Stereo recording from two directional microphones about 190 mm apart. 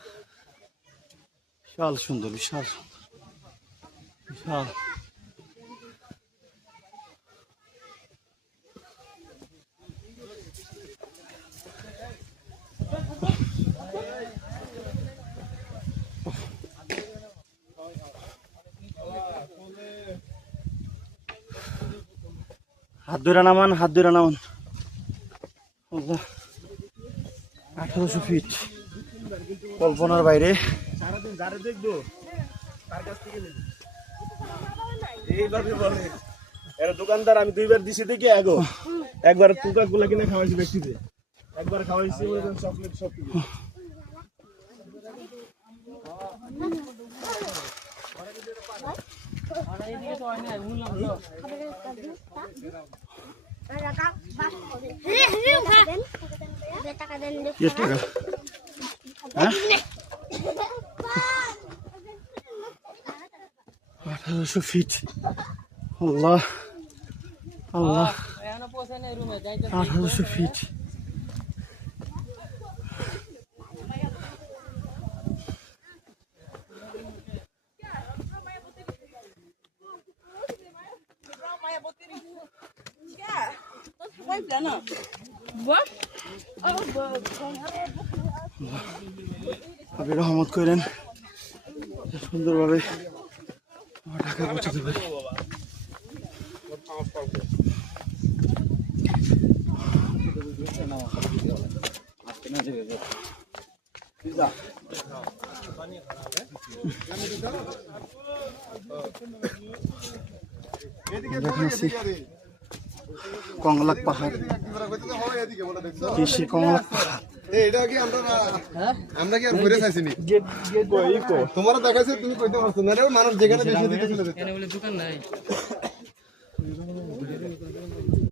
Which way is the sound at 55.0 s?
40° left (ahead or behind).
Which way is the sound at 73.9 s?
45° left (ahead or behind).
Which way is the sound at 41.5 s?
25° right (ahead or behind).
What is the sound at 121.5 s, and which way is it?
Speech, 35° right (ahead or behind).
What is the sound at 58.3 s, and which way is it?
Pigeon, 20° left (ahead or behind).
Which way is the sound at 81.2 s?
40° left (ahead or behind).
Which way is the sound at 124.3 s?
55° left (ahead or behind).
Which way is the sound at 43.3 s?
10° left (ahead or behind).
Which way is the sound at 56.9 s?
5° left (ahead or behind).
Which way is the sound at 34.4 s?
10° left (ahead or behind).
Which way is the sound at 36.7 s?
20° right (ahead or behind).